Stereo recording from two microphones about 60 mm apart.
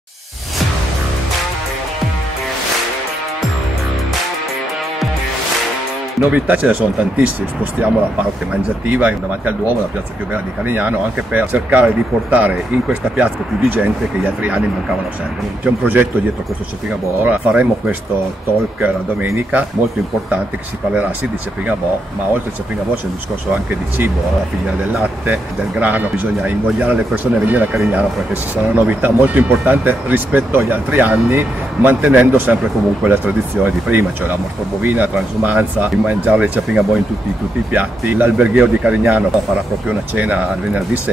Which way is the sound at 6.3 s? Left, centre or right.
Right.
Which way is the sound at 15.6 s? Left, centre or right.
Right.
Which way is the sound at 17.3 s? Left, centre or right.
Right.